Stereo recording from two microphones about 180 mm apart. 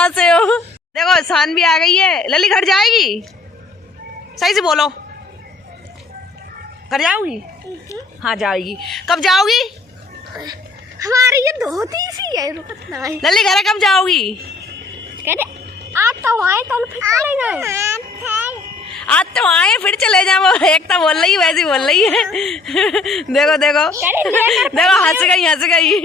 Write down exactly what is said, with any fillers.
से हो। देखो सान भी आ गई है। लली घर जाएगी? सही से बोलो, घर जाओगी? हाँ जाओगी। कब जाओगी? हमारी ये धोती सी है। लली घर कब जाओगी? आज तो आए तो फिर चले जाए। आज तो आए फिर चले जाए। वो एक तो बोल रही है, वैसी बोल रही है। देखो देखो देखो हंस गई हंस गई।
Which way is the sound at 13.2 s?
Centre (ahead or behind).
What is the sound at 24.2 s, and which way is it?
Speech, 5° left (ahead or behind).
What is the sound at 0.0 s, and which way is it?
A woman's voice, 5° left (ahead or behind).